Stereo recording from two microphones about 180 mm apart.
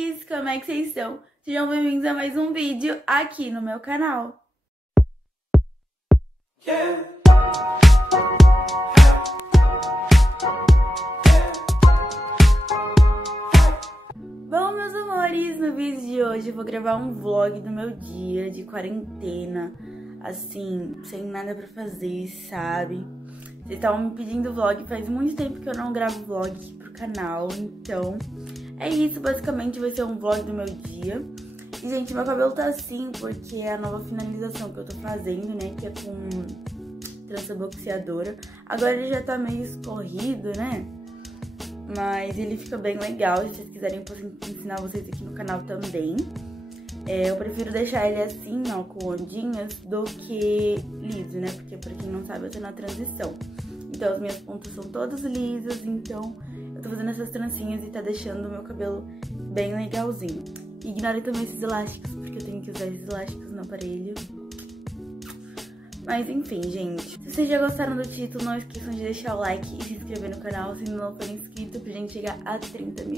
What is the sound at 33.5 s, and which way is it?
Music, 20° right (ahead or behind).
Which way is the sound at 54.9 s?
Centre (ahead or behind).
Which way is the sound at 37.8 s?
15° right (ahead or behind).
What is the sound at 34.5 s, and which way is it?
A woman's voice, centre (ahead or behind).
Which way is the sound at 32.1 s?
15° right (ahead or behind).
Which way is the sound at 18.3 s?
10° right (ahead or behind).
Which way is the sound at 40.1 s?
5° right (ahead or behind).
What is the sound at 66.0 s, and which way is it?
A woman's voice, 5° right (ahead or behind).